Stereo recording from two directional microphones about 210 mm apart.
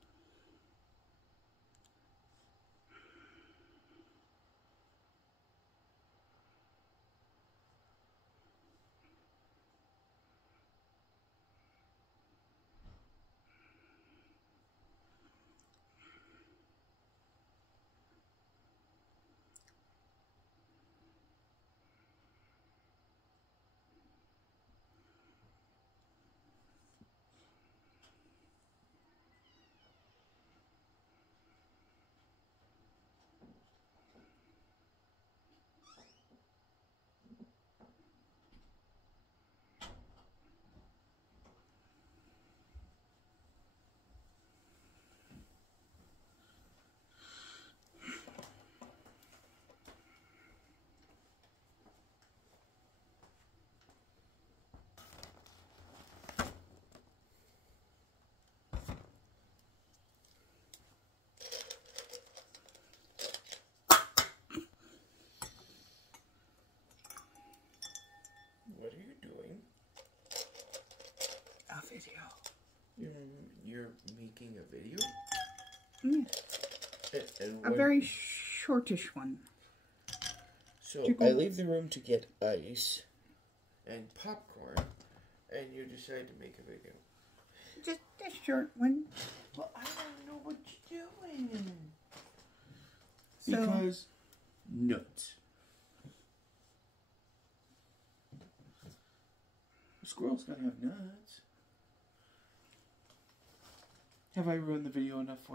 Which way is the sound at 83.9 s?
90° right.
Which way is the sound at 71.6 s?
10° right (ahead or behind).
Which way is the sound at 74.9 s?
Centre (ahead or behind).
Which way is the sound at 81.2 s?
35° right (ahead or behind).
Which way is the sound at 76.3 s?
35° right (ahead or behind).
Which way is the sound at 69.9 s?
30° right (ahead or behind).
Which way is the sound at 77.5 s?
10° right (ahead or behind).